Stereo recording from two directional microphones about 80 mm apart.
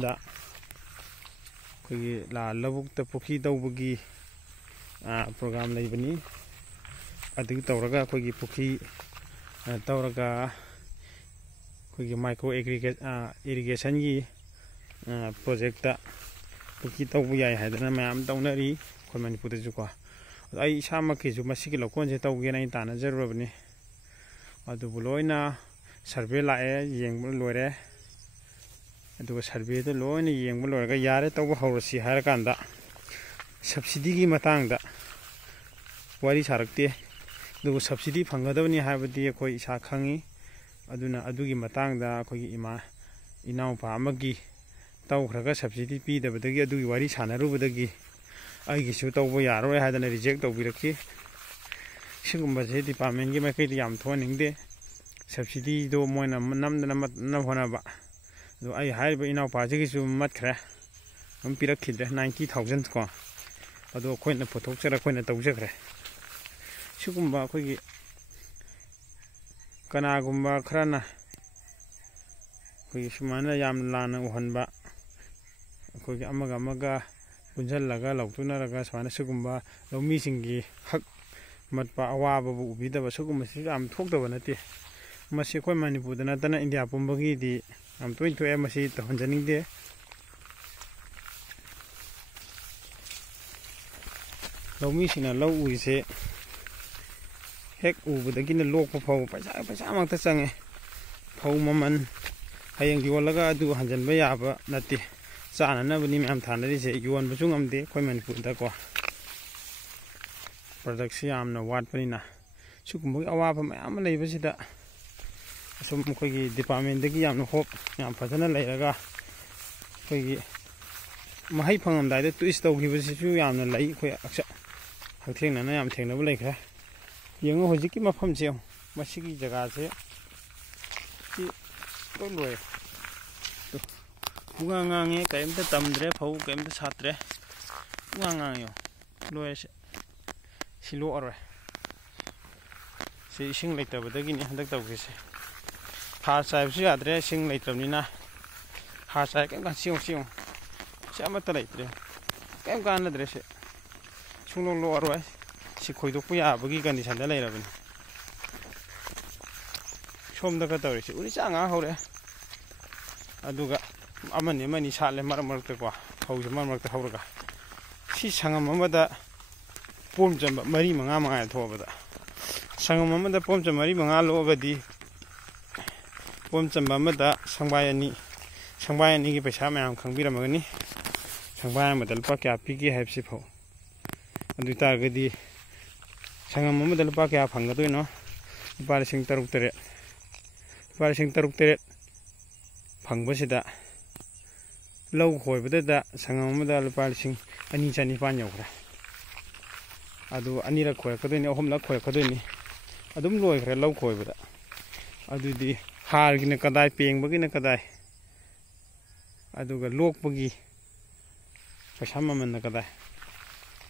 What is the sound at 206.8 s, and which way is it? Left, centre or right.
Speech, centre.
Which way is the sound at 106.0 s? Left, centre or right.
Centre.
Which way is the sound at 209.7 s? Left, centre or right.
Centre.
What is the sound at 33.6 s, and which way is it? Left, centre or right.
Speech, centre.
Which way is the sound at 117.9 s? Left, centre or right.
Centre.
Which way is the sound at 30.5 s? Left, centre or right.
Centre.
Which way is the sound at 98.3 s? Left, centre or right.
Centre.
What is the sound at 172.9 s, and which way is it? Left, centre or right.
Speech, left.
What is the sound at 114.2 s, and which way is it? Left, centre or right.
Speech, centre.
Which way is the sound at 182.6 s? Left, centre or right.
Left.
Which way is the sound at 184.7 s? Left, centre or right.
Left.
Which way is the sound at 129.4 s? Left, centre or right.
Right.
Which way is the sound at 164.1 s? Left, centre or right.
Centre.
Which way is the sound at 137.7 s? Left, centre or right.
Right.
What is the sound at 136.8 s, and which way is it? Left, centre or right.
Speech, centre.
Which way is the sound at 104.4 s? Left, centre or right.
Right.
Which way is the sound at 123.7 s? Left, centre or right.
Centre.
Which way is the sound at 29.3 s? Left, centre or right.
Centre.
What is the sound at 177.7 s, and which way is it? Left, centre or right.
Speech, left.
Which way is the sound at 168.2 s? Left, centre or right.
Left.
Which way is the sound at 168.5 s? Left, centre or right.
Centre.